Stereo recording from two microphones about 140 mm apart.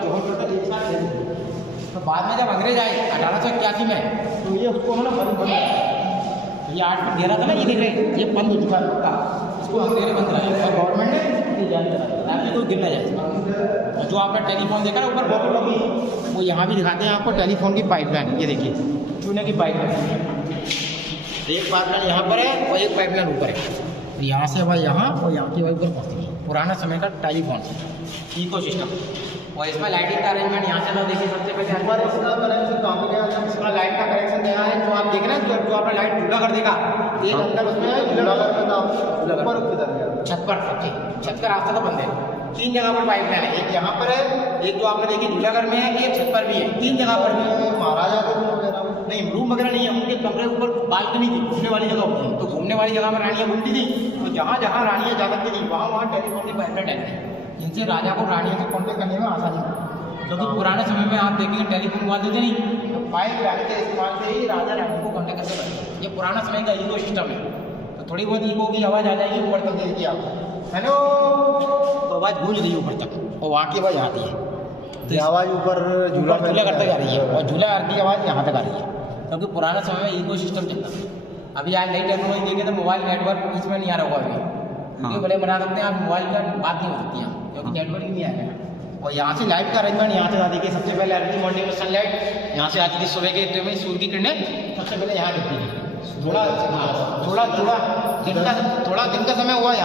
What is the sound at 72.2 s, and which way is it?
A man's voice, 35° right (ahead or behind).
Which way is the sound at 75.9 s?
25° left (ahead or behind).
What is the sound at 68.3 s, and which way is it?
A man's voice, 30° right (ahead or behind).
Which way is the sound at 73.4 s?
55° right (ahead or behind).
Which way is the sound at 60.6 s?
35° right (ahead or behind).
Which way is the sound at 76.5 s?
60° right (ahead or behind).